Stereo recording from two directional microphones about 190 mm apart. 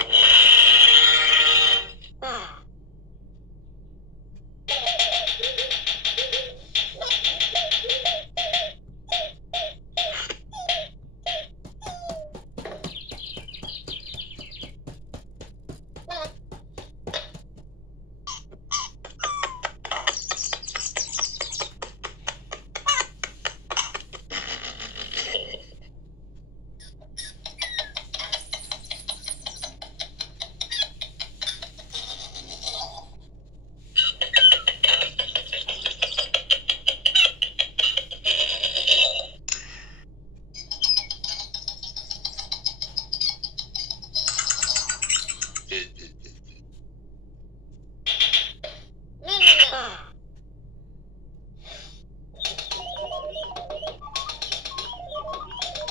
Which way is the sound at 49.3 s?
5° right (ahead or behind).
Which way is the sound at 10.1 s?
5° right (ahead or behind).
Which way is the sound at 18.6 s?
10° right (ahead or behind).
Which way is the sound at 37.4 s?
Centre (ahead or behind).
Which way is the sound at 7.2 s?
5° right (ahead or behind).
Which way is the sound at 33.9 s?
10° right (ahead or behind).